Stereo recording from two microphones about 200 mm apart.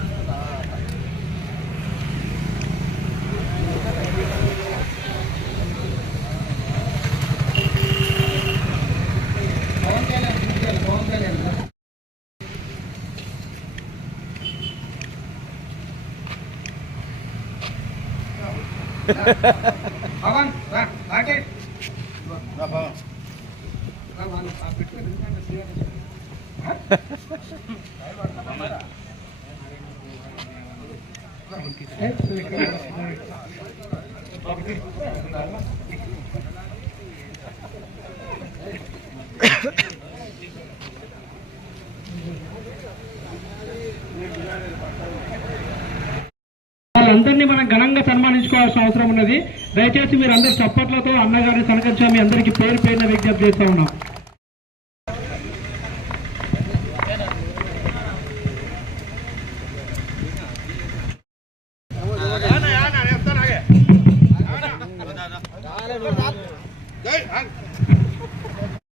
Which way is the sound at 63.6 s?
50° left (ahead or behind).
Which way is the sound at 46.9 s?
60° left (ahead or behind).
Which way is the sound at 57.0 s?
60° left (ahead or behind).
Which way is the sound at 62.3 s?
30° left (ahead or behind).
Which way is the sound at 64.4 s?
35° left (ahead or behind).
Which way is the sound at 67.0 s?
25° left (ahead or behind).